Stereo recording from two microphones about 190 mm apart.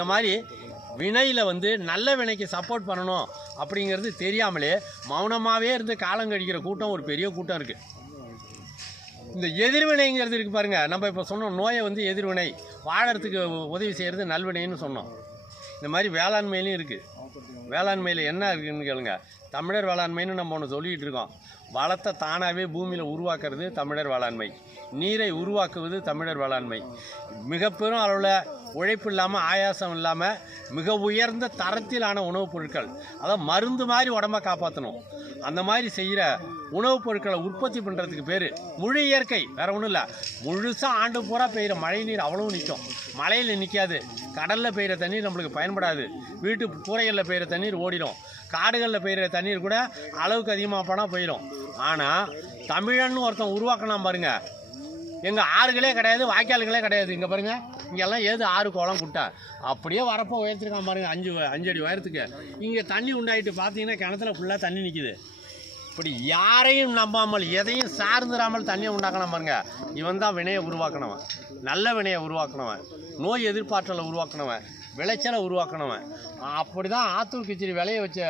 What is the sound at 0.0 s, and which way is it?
A man's voice, 5° left (ahead or behind).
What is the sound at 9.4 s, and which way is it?
A man's voice, 5° left (ahead or behind).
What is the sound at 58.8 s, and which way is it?
Speech, 5° left (ahead or behind).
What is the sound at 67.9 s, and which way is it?
Speech, 5° left (ahead or behind).